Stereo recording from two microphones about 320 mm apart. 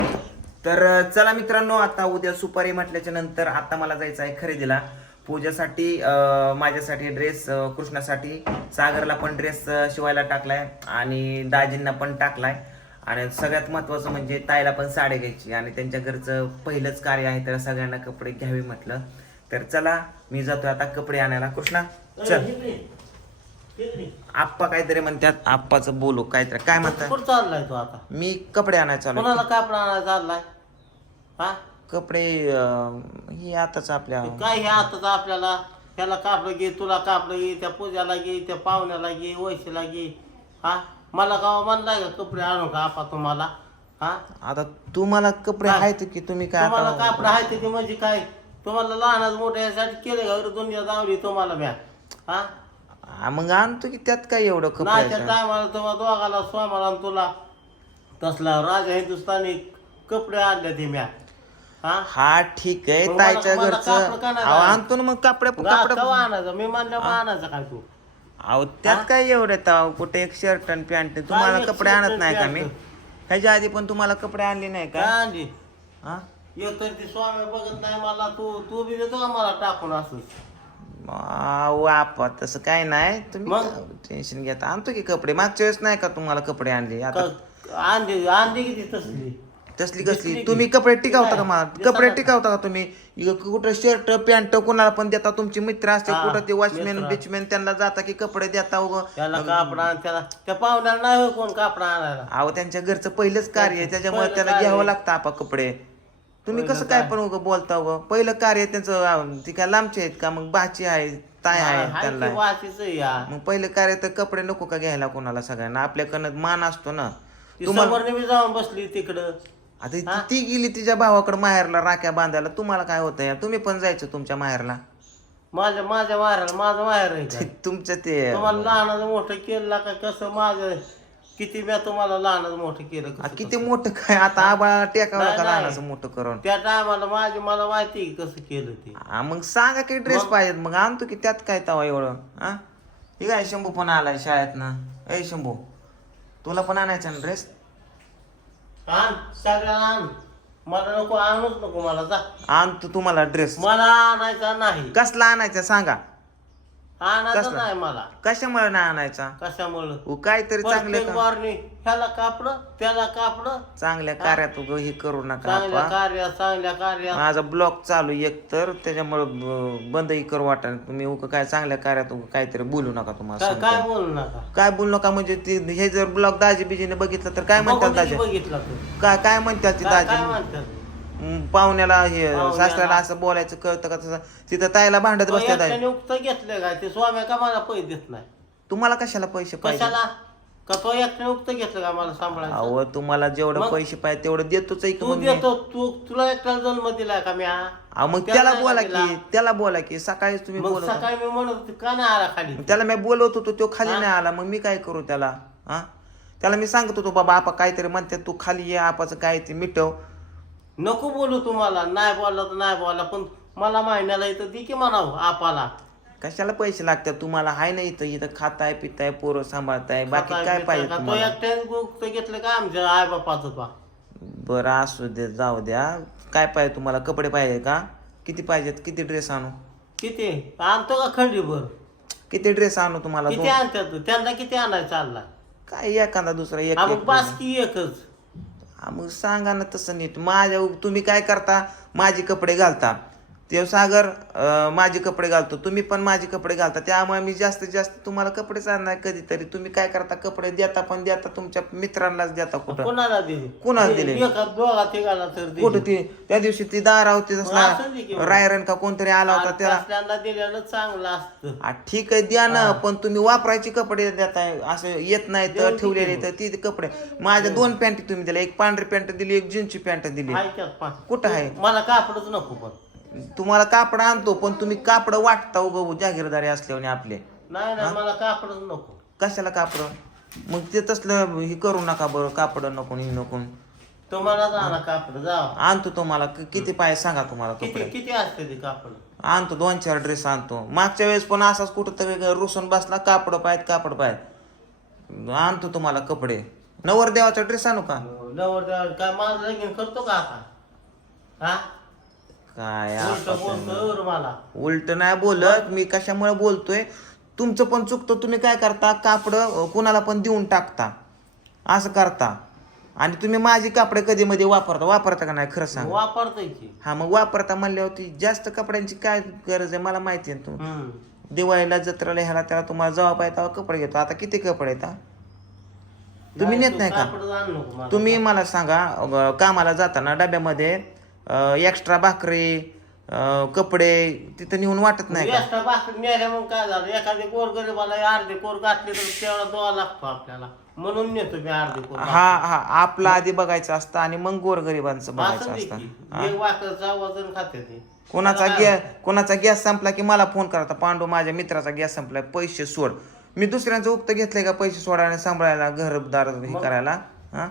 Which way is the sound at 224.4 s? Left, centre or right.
Centre.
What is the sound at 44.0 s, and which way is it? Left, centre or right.
Speech, centre.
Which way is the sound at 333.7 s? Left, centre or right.
Centre.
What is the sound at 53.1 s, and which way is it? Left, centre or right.
A woman's voice, centre.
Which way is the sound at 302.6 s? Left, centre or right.
Centre.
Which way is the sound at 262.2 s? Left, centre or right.
Centre.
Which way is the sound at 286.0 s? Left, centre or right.
Centre.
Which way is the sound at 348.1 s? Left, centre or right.
Centre.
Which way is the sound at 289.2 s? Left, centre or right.
Centre.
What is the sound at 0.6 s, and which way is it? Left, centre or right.
Speech, centre.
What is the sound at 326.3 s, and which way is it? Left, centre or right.
A man's voice, centre.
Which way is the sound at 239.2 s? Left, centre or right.
Centre.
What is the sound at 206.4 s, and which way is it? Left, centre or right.
Speech, centre.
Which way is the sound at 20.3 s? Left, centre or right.
Centre.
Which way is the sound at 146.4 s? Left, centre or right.
Centre.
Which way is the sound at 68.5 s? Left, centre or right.
Centre.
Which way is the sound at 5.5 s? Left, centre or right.
Centre.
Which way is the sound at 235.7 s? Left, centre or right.
Centre.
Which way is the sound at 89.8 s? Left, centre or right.
Centre.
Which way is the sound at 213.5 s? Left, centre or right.
Centre.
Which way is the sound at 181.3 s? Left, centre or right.
Centre.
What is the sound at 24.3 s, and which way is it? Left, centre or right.
Speech, centre.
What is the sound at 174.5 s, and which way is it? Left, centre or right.
A man's voice, centre.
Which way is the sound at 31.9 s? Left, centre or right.
Centre.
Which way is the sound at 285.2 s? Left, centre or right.
Centre.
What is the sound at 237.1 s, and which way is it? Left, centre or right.
Speech, centre.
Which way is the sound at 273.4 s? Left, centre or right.
Centre.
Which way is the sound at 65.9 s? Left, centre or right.
Centre.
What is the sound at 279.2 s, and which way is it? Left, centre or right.
Speech, centre.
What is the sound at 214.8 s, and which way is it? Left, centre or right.
Speech, centre.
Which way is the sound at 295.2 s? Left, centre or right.
Centre.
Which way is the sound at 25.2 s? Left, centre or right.
Right.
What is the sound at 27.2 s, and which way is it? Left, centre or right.
Speech, centre.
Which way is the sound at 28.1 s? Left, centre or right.
Centre.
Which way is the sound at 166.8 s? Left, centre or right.
Centre.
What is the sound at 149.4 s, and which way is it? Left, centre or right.
Speech, centre.